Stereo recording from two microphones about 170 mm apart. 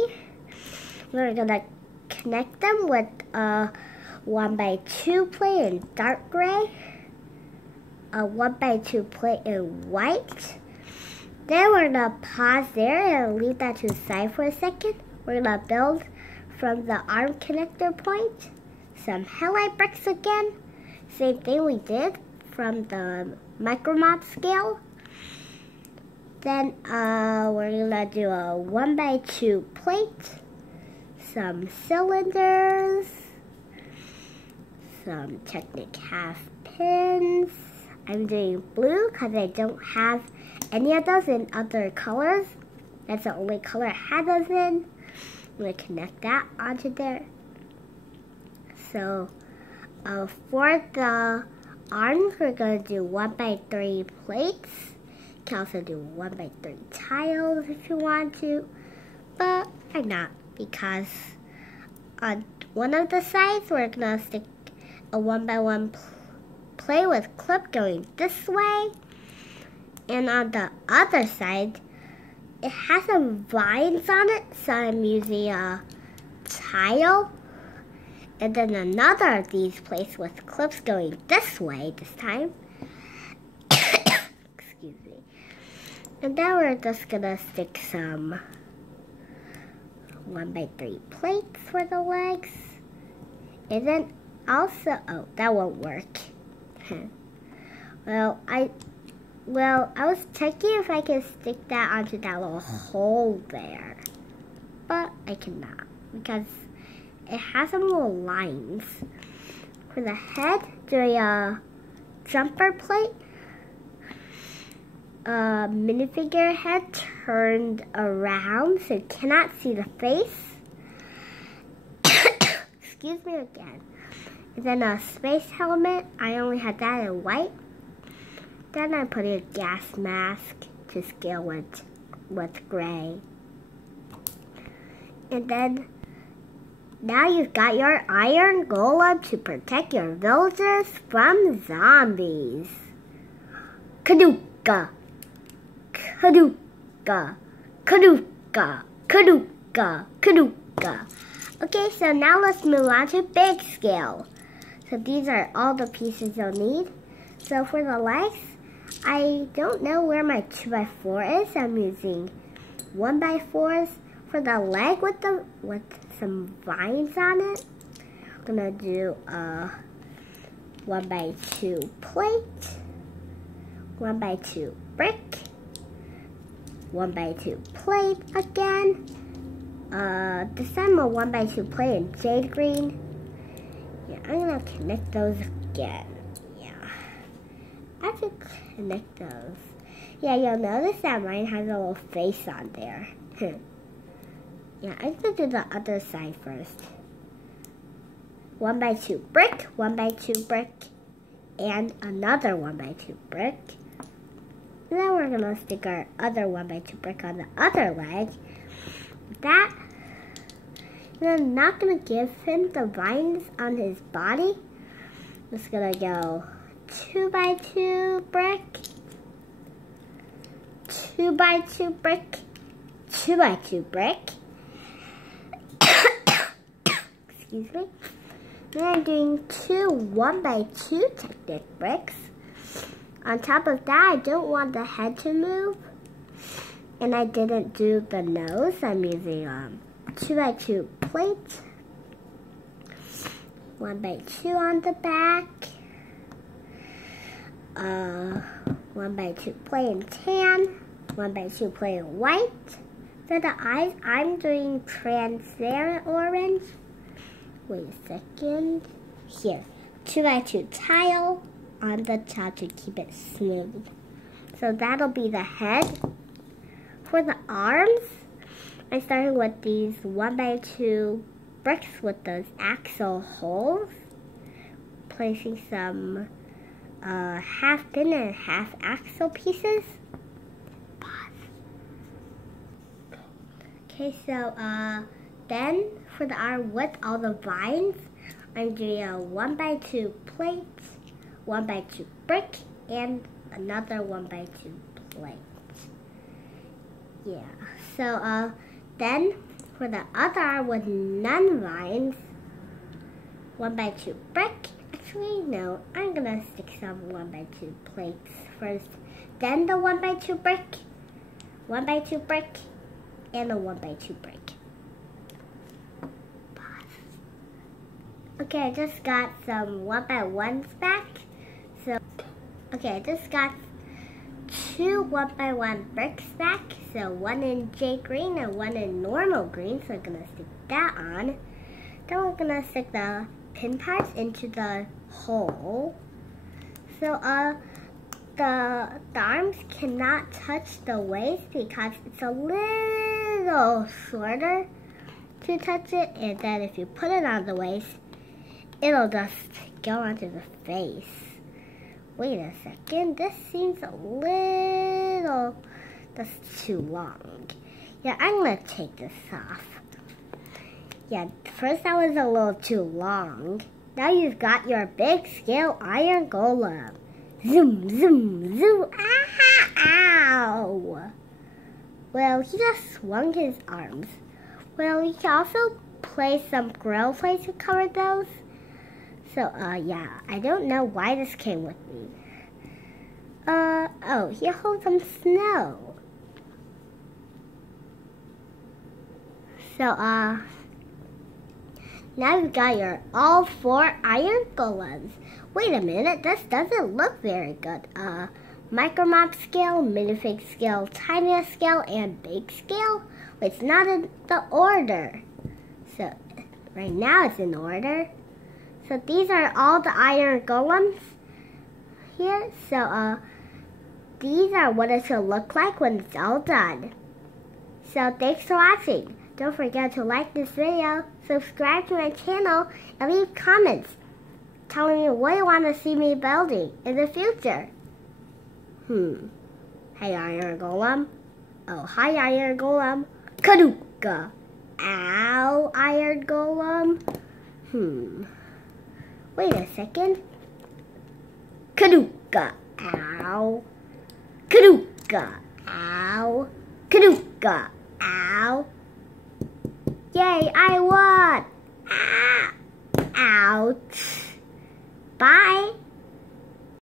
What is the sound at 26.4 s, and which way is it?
A child's voice, 10° right (ahead or behind).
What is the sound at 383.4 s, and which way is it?
A child's voice, 15° right (ahead or behind).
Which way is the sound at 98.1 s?
5° right (ahead or behind).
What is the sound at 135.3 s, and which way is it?
Speech, 10° right (ahead or behind).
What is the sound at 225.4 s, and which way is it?
Cough, 5° right (ahead or behind).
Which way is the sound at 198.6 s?
20° right (ahead or behind).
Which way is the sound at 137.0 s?
15° right (ahead or behind).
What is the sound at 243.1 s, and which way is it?
A woman's voice, 10° right (ahead or behind).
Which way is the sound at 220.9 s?
15° right (ahead or behind).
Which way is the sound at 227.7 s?
15° right (ahead or behind).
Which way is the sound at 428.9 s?
20° right (ahead or behind).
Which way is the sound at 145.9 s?
10° right (ahead or behind).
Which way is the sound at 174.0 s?
10° right (ahead or behind).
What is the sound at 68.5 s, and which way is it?
Child singing, centre (ahead or behind).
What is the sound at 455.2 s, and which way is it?
Child singing, 10° right (ahead or behind).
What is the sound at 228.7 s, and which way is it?
A child's voice, 15° right (ahead or behind).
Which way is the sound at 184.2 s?
10° right (ahead or behind).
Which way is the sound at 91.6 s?
5° right (ahead or behind).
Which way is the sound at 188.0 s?
20° right (ahead or behind).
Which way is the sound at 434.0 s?
15° right (ahead or behind).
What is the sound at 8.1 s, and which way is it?
A child's voice, 5° right (ahead or behind).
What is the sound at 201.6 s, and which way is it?
A woman's voice, 15° right (ahead or behind).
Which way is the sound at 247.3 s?
15° right (ahead or behind).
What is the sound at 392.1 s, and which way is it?
A woman's voice, 20° right (ahead or behind).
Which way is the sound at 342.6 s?
10° right (ahead or behind).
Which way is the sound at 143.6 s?
15° right (ahead or behind).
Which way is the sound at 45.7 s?
10° right (ahead or behind).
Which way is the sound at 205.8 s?
10° right (ahead or behind).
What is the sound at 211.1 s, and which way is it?
Speech, 15° right (ahead or behind).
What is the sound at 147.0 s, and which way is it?
Speech, 10° right (ahead or behind).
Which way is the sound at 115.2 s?
10° right (ahead or behind).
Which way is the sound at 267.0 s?
10° right (ahead or behind).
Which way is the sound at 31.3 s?
10° right (ahead or behind).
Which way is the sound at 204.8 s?
15° right (ahead or behind).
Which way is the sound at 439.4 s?
10° right (ahead or behind).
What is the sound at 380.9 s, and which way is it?
A child's voice, 5° right (ahead or behind).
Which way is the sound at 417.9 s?
15° right (ahead or behind).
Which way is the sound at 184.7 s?
10° right (ahead or behind).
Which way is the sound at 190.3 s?
15° right (ahead or behind).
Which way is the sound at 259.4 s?
35° right (ahead or behind).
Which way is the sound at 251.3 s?
10° right (ahead or behind).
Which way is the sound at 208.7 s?
10° right (ahead or behind).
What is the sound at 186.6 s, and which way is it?
Whispering, 15° right (ahead or behind).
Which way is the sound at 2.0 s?
10° right (ahead or behind).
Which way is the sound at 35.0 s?
10° right (ahead or behind).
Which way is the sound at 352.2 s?
10° right (ahead or behind).